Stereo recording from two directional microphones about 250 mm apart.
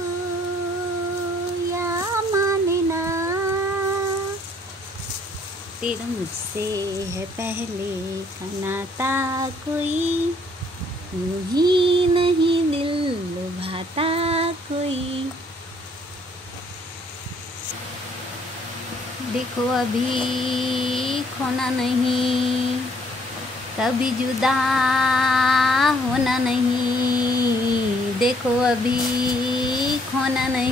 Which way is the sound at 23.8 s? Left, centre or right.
Centre.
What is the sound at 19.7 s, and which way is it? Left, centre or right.
Speech, centre.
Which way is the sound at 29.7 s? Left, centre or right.
Centre.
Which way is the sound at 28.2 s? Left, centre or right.
Centre.